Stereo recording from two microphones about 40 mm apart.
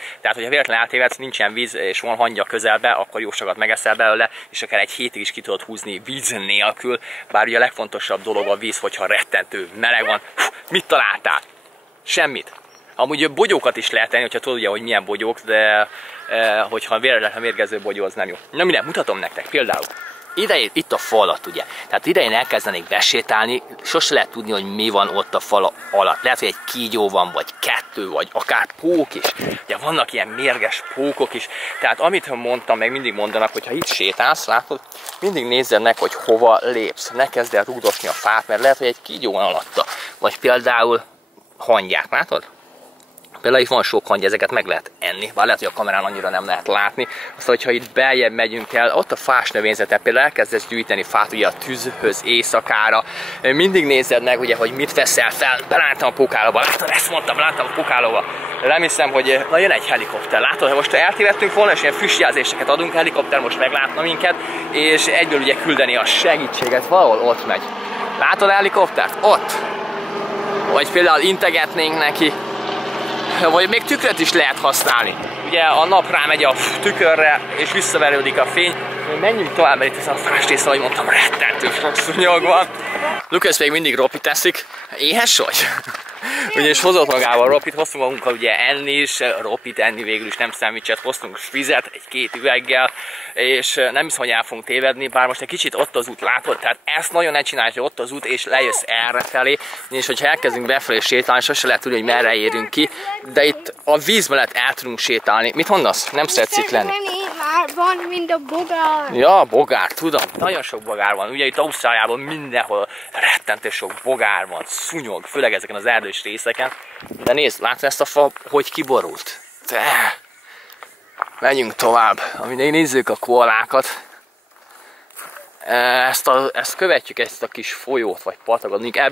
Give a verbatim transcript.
Tehát, hogyha véletlenül eltévedsz, nincsen víz és van hangya közelbe, akkor jó sokat megeszel belőle, és akár egy hétig is ki tudod húzni víz nélkül. Bár ugye a legfontosabb dolog a víz, hogyha rettentő meleg van. Mit találtál? Semmit. Amúgy bogyókat is lehet tenni, hogyha tudod ugye, hogy milyen bogyók, de e, hogyha véletlenül mérgező bogyó, az nem jó. Na minden, mutatom nektek például. Idején, itt a fa alatt ugye, tehát idején elkezdenék besétálni, sose lehet tudni, hogy mi van ott a fal alatt. Lehet, hogy egy kígyó van, vagy kettő, vagy akár pók is. Ugye vannak ilyen mérges pókok is. Tehát amit mondtam, meg mindig mondanak, hogy ha itt sétálsz, látod, mindig nézzed meg, hogy hova lépsz. Ne kezd el rúgdosni a fát, mert lehet, hogy egy kígyó van alatta. Vagy például hangyák, látod? Például itt van sok hangya, ezeket meg lehet enni, bár lehet, hogy a kamerán annyira nem lehet látni. Aztán, hogyha itt beljebb megyünk el, ott a fás növényzeten például elkezdesz gyűjteni fát ugye a tűzhöz éjszakára. Mindig nézed meg, ugye, hogy mit veszel fel. Beláttam a pókálóba, látod, ezt mondtam, beláttam a pókálóba. Nem hiszem, hogy na, jön egy helikopter, látod, ha most eltévedtünk volna, és ilyen füstjelzéseket adunk, helikopter most meglátna minket, és egyből ugye küldeni a segítséget, valahol ott megy. Látod a helikoptert? Ott! Vagy például integetnénk neki. Vagy még tükröt is lehet használni. Ugye a nap rámegy a tükörre, és visszaverődik a fény. Menjünk tovább, mert itt ezen a fás részen, ahogy mondtam, rettentő sok szúnyog van. Lukasz még mindig ropit teszik. Éhes vagy? Ugyanis hozott magával ropit, hoztunk magunkkal ugye enni is, ropit enni végül is nem számít, hoztunk vizet egy-két üveggel, és nem hiszem, hogy el fogunk tévedni, bár most egy kicsit ott az út, látod, tehát ezt nagyon ne csinálj, hogy ott az út, és lejössz erre felé, és hogyha elkezdünk befelé sétálni, sose lehet tudni, hogy merre érünk ki, de itt a víz mellett el tudunk sétálni. Mit mondasz? Nem szeretsz itt lenni? Van, mint a bogár. Ja, bogár, tudom. Nagyon sok bogár van. Ugye itt Ausztráliában mindenhol rettentő sok bogár van, szúnyog, főleg ezeken az erdős részeken. De nézd, látod ezt a fa, hogy kiborult? De... Menjünk tovább. Amíg nézzük a koalákat. Ezt, a, ezt követjük, ezt a kis folyót, vagy patagot.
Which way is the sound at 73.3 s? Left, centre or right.
Centre.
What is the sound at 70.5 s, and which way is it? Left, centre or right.
Speech, centre.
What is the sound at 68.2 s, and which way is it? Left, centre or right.
Speech, centre.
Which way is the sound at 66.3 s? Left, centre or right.
Left.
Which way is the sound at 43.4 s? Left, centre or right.
Centre.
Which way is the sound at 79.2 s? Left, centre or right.
Centre.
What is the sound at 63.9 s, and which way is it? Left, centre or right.
Speech, centre.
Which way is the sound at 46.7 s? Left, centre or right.
Centre.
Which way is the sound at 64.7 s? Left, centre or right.
Centre.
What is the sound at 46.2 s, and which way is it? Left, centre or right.
Speech, left.